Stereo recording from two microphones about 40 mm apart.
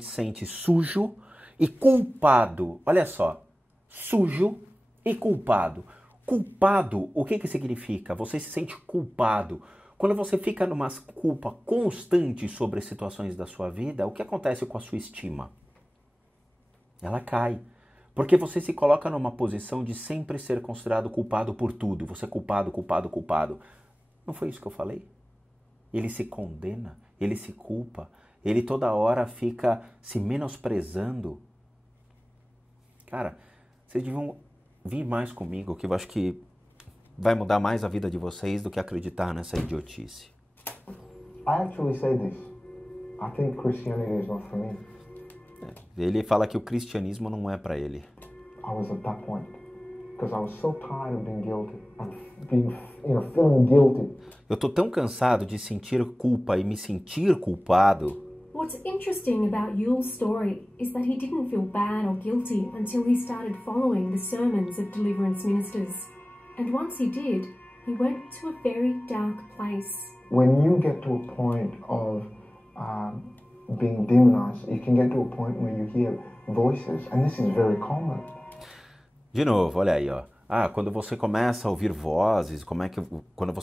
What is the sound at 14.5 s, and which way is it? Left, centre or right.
Speech, right.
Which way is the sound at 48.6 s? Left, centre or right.
Left.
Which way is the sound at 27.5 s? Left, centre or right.
Right.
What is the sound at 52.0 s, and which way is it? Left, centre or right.
Speech, left.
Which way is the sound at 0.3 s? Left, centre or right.
Right.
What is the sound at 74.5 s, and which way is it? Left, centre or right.
Speech, left.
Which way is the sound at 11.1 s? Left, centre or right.
Right.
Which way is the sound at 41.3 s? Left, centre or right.
Left.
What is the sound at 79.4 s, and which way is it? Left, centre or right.
Speech, centre.